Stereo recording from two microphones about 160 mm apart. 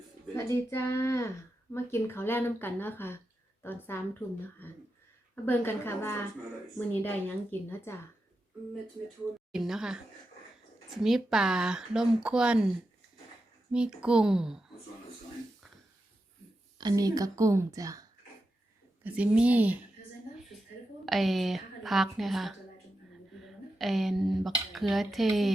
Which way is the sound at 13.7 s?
5° right (ahead or behind).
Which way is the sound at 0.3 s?
15° left (ahead or behind).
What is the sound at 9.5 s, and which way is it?
Speech, 5° right (ahead or behind).